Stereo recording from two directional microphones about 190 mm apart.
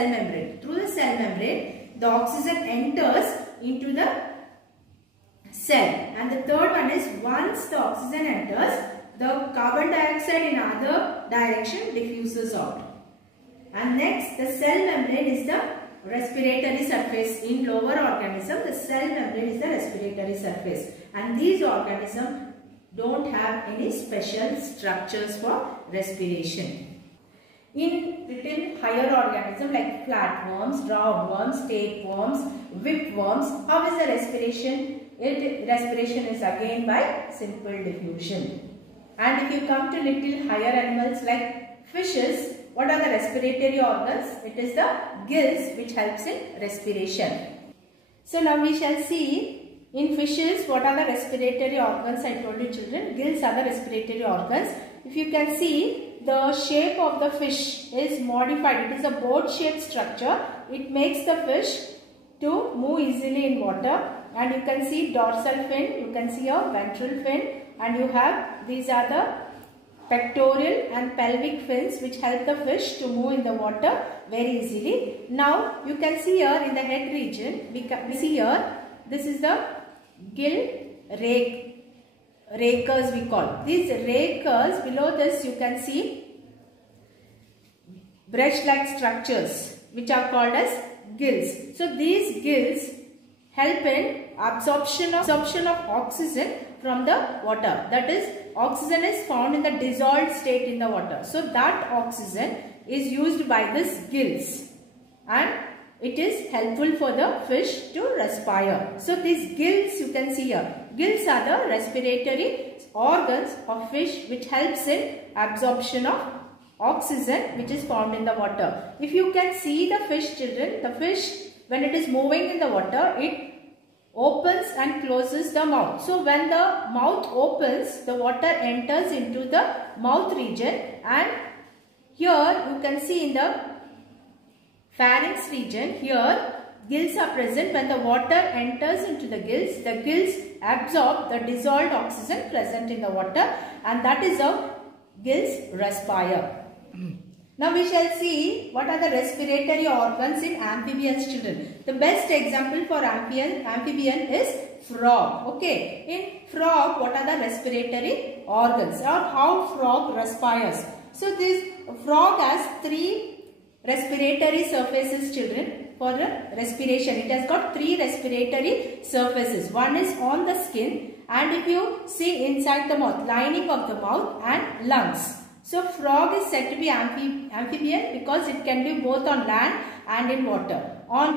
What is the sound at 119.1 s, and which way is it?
A woman's voice, 25° left (ahead or behind).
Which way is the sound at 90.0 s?
30° left (ahead or behind).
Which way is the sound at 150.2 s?
25° left (ahead or behind).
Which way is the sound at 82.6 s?
30° left (ahead or behind).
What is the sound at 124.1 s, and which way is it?
A woman's voice, 25° left (ahead or behind).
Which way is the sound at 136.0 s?
30° left (ahead or behind).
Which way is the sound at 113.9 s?
30° left (ahead or behind).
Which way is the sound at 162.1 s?
30° left (ahead or behind).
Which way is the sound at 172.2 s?
30° left (ahead or behind).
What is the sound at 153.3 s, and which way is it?
A woman's voice, 25° left (ahead or behind).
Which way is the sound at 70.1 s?
25° left (ahead or behind).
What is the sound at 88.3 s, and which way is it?
A woman's voice, 30° left (ahead or behind).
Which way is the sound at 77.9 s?
30° left (ahead or behind).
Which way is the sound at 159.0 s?
30° left (ahead or behind).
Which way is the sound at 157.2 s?
25° left (ahead or behind).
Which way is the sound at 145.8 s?
30° left (ahead or behind).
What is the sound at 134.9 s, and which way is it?
A woman's voice, 30° left (ahead or behind).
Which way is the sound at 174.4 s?
30° left (ahead or behind).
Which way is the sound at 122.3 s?
30° left (ahead or behind).